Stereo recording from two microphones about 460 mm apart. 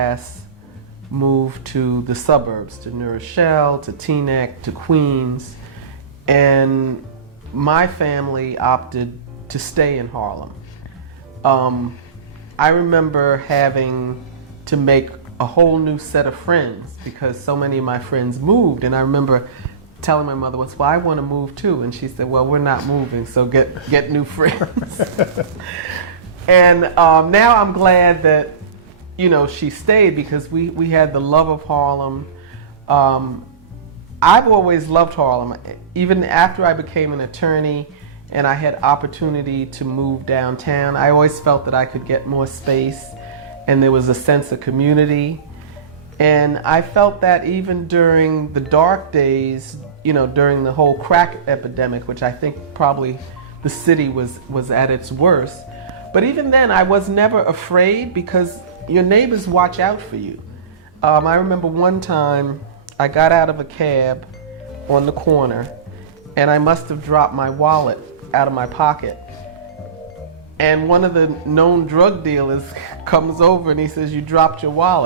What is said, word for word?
moved to the suburbs, to New Rochelle, to Teaneck, to Queens, and my family opted to stay in Harlem. Um, I remember having to make a whole new set of friends because so many of my friends moved, and I remember telling my mother once, well, I want to move too, and she said, well, we're not moving, so get, get new friends. And um, now I'm glad that, you know, she stayed because we, we had the love of Harlem. Um, I've always loved Harlem. Even after I became an attorney and I had opportunity to move downtown, I always felt that I could get more space and there was a sense of community. And I felt that even during the dark days, you know, during the whole crack epidemic, which I think probably the city was, was at its worst. But even then, I was never afraid because your neighbors watch out for you. Um, I remember one time I got out of a cab on the corner and I must have dropped my wallet out of my pocket. And one of the known drug dealers comes over and he says, you dropped your wallet.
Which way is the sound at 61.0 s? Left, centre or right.
Right.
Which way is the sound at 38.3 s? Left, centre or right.
Right.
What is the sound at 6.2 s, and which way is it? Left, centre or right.
Speech, right.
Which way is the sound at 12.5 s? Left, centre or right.
Right.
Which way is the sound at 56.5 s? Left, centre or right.
Right.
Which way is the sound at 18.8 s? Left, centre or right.
Right.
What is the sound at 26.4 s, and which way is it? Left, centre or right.
Speech, right.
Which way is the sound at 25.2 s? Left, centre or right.
Left.